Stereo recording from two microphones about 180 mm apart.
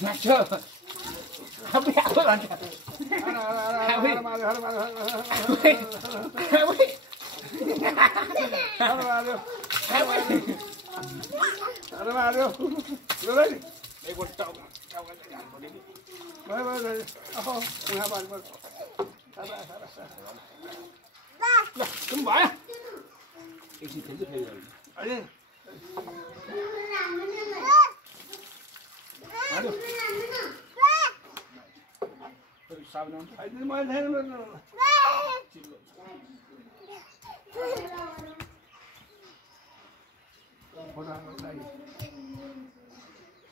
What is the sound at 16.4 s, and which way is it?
Speech, 15° right (ahead or behind).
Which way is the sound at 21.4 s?
25° right (ahead or behind).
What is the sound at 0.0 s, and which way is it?
Speech, 25° right (ahead or behind).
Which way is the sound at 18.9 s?
25° right (ahead or behind).